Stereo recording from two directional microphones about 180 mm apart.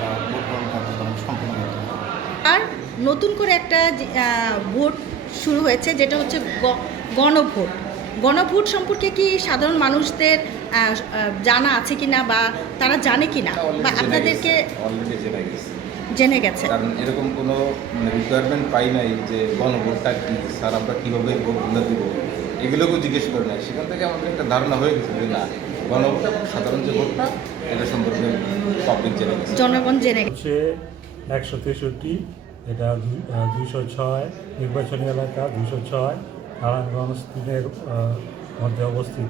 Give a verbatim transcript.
আর নতুন করে একটা ভোট শুরু হয়েছে, যেটা হচ্ছে গণভোট। গণভোট সম্পর্কে কি সাধারণ মানুষদের জানা আছে কিনা বা তারা জানে কিনা, বা আপনাদেরকে জেনে গেছে? কারণ এরকম কোনো রিকোয়ারমেন্ট পাই নাই যে গণভোটটা কি, স্যার আমরা কীভাবে ভোটগুলো দেবো, এগুলোকেও জিজ্ঞেস করে নাই। সেখান থেকে আমাদের একটা ধারণা হয়ে গেছে যে না, গণভোট এবং সাধারণ যে ভোটটা এটা সম্পর্কে পাবলিক জেনে গেছে, জনগণ জেনে গেছে। একশো তেষট্টি, এটা দুইশো ছয় নির্বাচনী এলাকা, দুইশো ছয় নারায়ণগঞ্জ তিনের মধ্যে অবস্থিত।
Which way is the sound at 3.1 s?
30° left (ahead or behind).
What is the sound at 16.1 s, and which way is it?
A woman's voice, 25° left (ahead or behind).